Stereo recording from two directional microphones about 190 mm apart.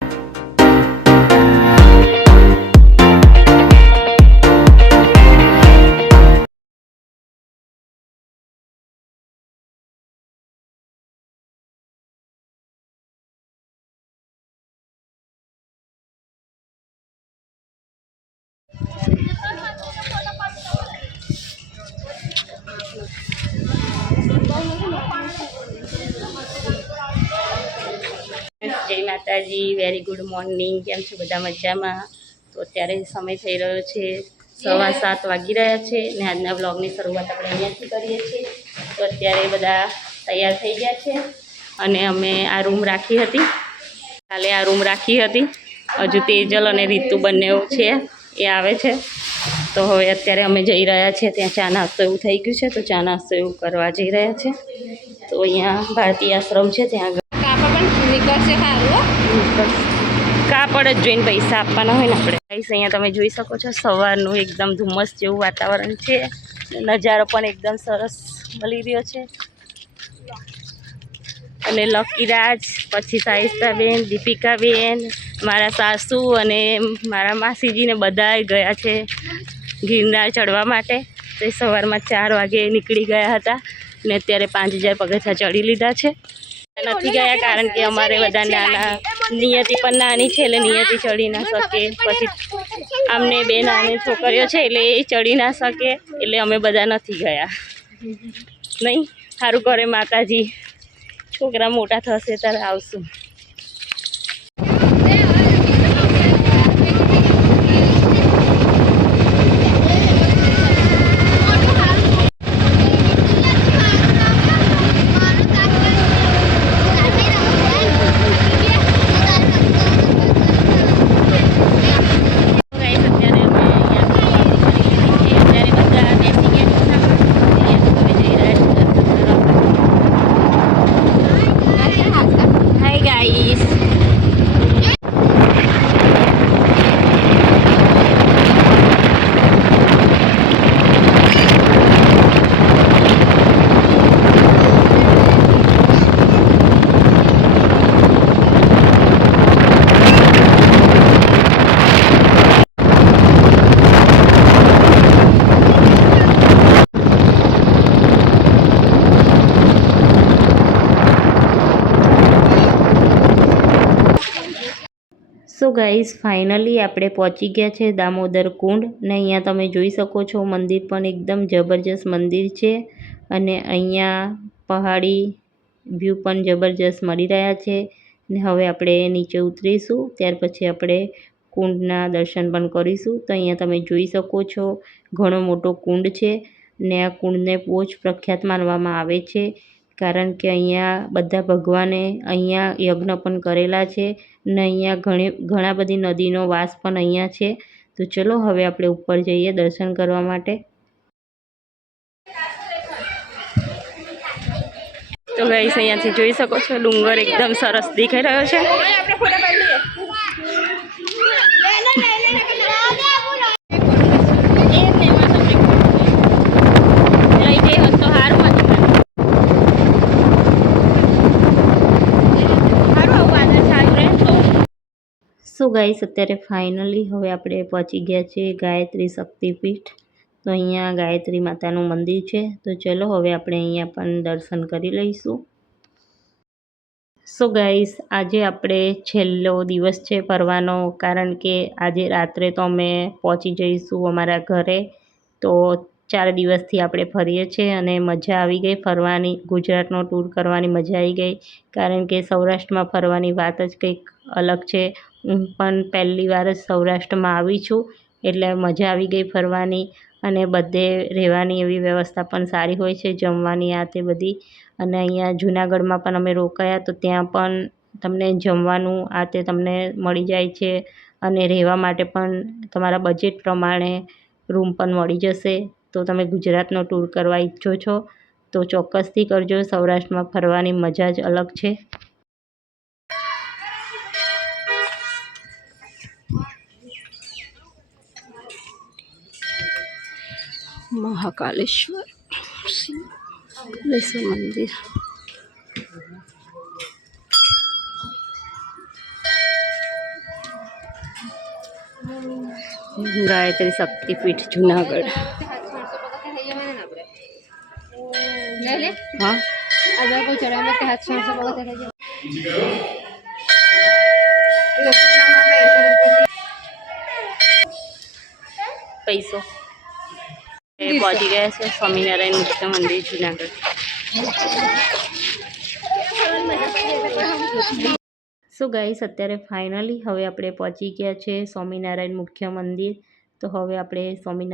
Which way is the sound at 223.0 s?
15° left (ahead or behind).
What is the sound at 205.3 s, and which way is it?
A woman's voice, 5° left (ahead or behind).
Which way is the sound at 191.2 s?
10° right (ahead or behind).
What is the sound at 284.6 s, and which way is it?
Music, 10° right (ahead or behind).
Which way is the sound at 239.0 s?
5° right (ahead or behind).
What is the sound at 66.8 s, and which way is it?
Speech, centre (ahead or behind).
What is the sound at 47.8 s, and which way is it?
Speech, centre (ahead or behind).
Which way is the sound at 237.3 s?
5° right (ahead or behind).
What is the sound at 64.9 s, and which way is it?
Speech, 20° left (ahead or behind).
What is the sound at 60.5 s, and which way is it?
Speech, 5° left (ahead or behind).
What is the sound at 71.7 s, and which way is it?
Speech, centre (ahead or behind).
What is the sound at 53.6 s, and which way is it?
Speech, 10° left (ahead or behind).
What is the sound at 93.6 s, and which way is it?
Speech, 10° left (ahead or behind).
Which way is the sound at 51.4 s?
Centre (ahead or behind).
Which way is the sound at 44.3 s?
Centre (ahead or behind).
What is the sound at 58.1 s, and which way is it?
Speech, 45° left (ahead or behind).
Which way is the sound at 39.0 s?
10° right (ahead or behind).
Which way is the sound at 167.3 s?
10° right (ahead or behind).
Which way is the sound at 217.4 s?
20° left (ahead or behind).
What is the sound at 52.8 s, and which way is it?
A woman's voice, 20° left (ahead or behind).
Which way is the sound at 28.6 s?
5° left (ahead or behind).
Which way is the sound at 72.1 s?
10° left (ahead or behind).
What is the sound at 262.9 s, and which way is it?
Speech, centre (ahead or behind).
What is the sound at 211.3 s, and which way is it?
Snicker, 30° left (ahead or behind).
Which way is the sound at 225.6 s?
15° right (ahead or behind).